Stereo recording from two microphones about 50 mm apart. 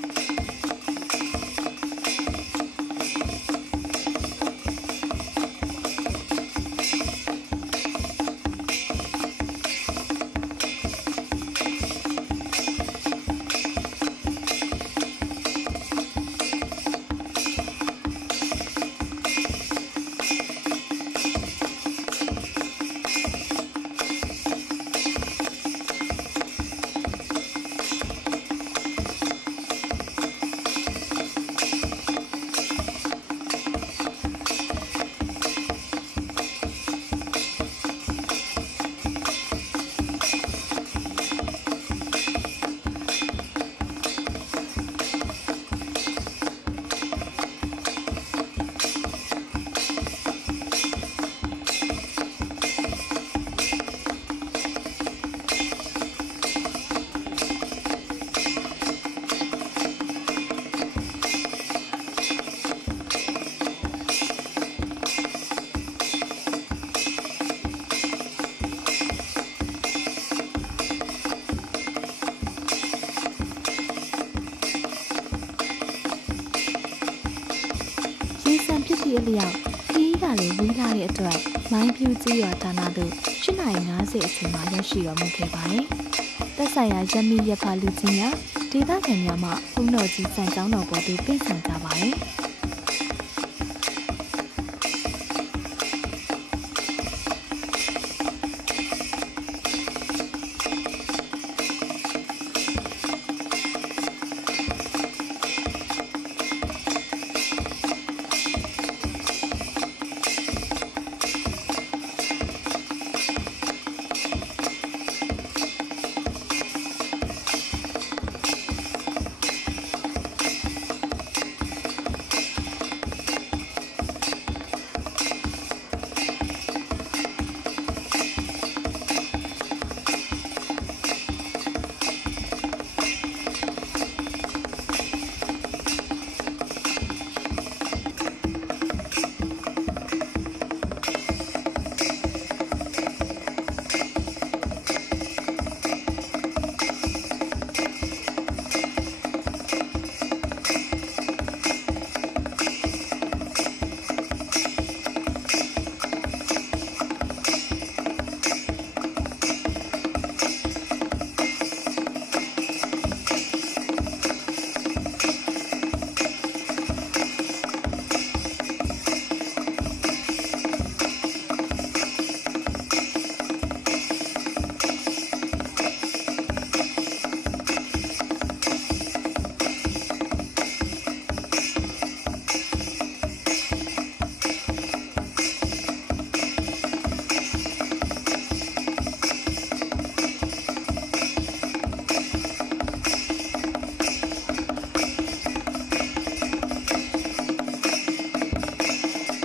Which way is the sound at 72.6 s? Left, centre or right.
Right.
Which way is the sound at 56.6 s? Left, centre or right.
Right.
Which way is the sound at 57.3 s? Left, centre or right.
Right.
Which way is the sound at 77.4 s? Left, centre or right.
Right.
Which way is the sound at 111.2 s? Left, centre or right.
Right.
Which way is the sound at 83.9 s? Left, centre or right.
Right.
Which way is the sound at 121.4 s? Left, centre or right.
Right.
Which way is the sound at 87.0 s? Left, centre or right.
Right.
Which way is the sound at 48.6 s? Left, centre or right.
Right.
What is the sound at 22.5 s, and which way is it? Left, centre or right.
Music, right.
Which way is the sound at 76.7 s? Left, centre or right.
Right.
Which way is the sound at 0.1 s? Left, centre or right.
Right.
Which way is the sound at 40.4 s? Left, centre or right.
Right.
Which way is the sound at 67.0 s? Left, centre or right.
Right.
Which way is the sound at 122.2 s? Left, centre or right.
Right.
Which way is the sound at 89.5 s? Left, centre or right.
Right.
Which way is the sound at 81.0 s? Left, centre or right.
Centre.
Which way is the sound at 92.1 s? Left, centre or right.
Right.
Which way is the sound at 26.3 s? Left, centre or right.
Right.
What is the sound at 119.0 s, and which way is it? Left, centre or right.
Music, right.